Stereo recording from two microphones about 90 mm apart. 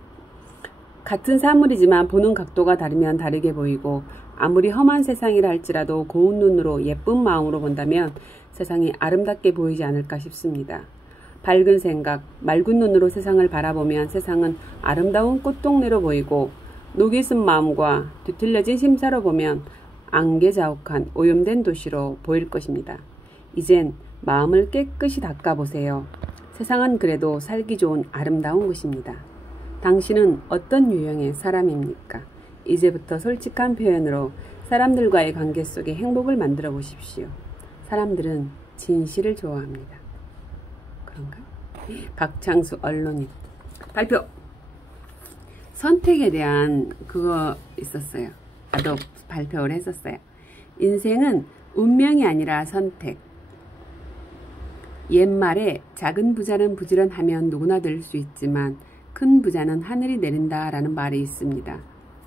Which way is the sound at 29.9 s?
15° left (ahead or behind).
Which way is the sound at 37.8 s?
20° left (ahead or behind).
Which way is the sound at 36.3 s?
20° left (ahead or behind).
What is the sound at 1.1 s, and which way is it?
Speech, 20° left (ahead or behind).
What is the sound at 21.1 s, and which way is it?
A woman's voice, 15° left (ahead or behind).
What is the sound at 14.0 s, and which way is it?
A woman's voice, 30° left (ahead or behind).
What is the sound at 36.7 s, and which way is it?
Speech, 10° left (ahead or behind).